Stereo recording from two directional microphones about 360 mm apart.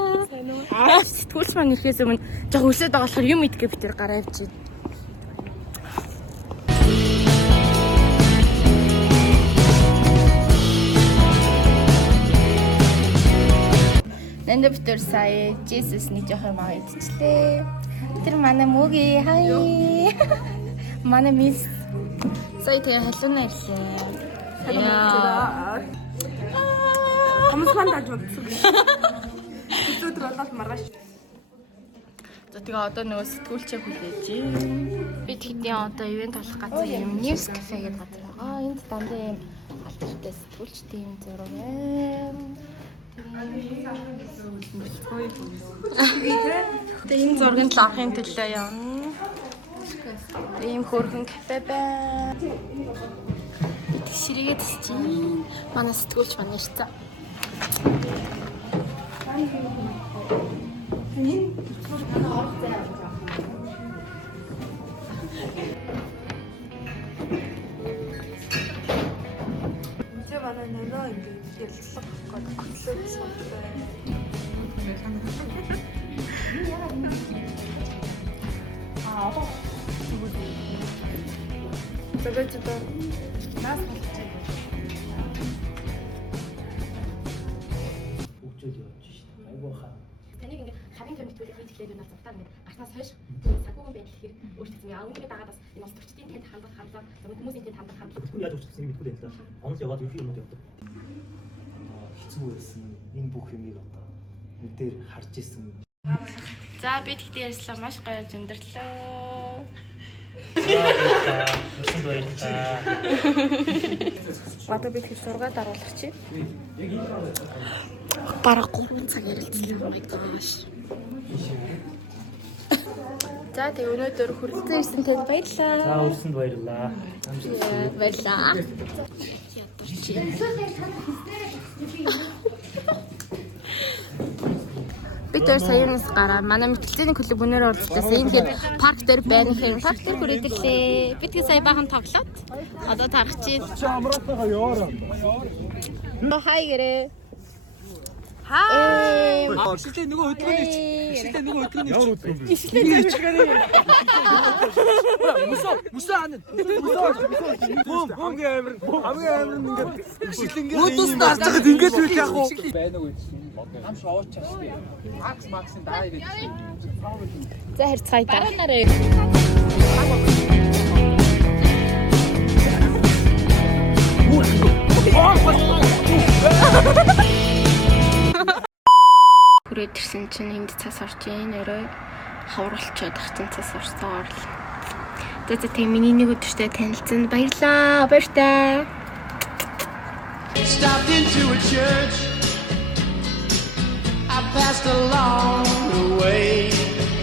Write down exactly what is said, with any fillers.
Аа сэтгүүлч маань ирэхээс өмнө жоо өсөд байгаа болохоор юм идгээ битэр гараа явж байна. Нэнэ битэр сая Jesus-ний жоохон маа идчихлээ. Тэр манай мөги хай. Манай мис сая тэгээ халуунаа ирлээ. Яа. Хамсман даж бодсон. Өдөр болоод маргааш. За тэгээ одоо нөгөө сэтгүүлчээ хүлээж. Би тэгтээ одоо ивент болох газар юм News Cafe гэдэг газар байгаа. Энд дандаа юм алдартай сэтгүүлчтэй юм зураг байна. Тэгээ энэ зургийг л авахын төлөө явна. Ийм хөргөн кафе байна. Ширээгээ тсчих. Манай сэтгүүлч маань нэрцээ. Эцэг бараа нөлөө ингээд ялцлах гээд атлет сонтой. Аа. Тэгээд одоо нас болчих. Бүгд явж шít. Айгуу хаа. Таныг ингээд хавийн томит төлөв хийлгээд байна цогтаа ингээд гарснаас хойш сагуугийн байдал хэрэг өөрчлөгдсөн. Яа үүнийг дагаад бас энэ улс төрчдийн тэнд хандах хандлага, хүмүүсийн тэнд хандах хандлага яаж өөрчлөгдсөн юм мэдгүй байлаа. Онц яваад юу юм явдаг. Хэцүү байсан. Энэ бүх юмыг одоо мэдээр харж ирсэн. За би тэгтээ ярьслаа маш гоё өндөрлөө. Өсөн баярлалаа. Одоо би тэг зургаад оруулах чи. Бараг гурван цаг ярилцлаа. Oh my gosh. За тэг өнөөдөр хүрэлцэн ирсэн танд баярлалаа. За өрсөнд баярлалаа. Баярлалаа. Бид саянаас гараа манай мэтгэлцээний клуб өнөр оролцсон. Ингээд парк дээр байна хэм. Парк дээр хүрээд ирлээ. Бид тэг сая бахан тоглоод одоо тарах чинь. Хай гэрээ. Хай. Шилээ нөгөө хөдөлгөөний. Шилээ нөгөө хөдөлгөөний. Ямар хөдөлгөө? Шилээ чигээр. Мусо, мусо ан. Бом, бом гэмэр. Хамгийн амир ингээд шилэнгээ. Мөдөс дарцаад ингээд үйл яах вэ? Байна уу гэсэн. Ам шоуч чаштай. Макс максын даа ирээд. За хэрцгаая дараа нараа. Хүрээд ирсэн чинь энд цас орж ийн өрөө хавралчаад ахсан цас орсон орл. За за тэг миний нэг өдөртөө танилцсан баярлаа. Баяртай. Stopped into a church. I passed along the way.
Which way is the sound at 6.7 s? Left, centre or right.
Centre.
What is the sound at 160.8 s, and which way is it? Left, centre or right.
Speech, centre.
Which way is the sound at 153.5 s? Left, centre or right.
Centre.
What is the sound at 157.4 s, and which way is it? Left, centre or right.
Speech, left.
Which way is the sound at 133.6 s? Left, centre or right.
Centre.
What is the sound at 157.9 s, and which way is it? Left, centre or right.
Speech, centre.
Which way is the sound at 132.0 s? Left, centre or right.
Centre.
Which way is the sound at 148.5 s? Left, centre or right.
Centre.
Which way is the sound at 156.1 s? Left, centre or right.
Centre.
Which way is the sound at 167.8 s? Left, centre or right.
Right.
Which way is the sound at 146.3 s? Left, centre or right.
Centre.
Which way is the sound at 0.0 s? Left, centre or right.
Centre.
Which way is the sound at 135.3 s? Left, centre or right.
Centre.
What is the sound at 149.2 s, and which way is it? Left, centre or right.
Speech, right.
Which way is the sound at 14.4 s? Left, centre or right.
Right.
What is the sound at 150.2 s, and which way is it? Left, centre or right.
Speech, centre.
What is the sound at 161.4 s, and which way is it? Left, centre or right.
Speech, centre.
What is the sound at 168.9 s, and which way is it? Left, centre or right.
Music, centre.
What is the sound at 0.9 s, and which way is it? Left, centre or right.
A woman's voice, centre.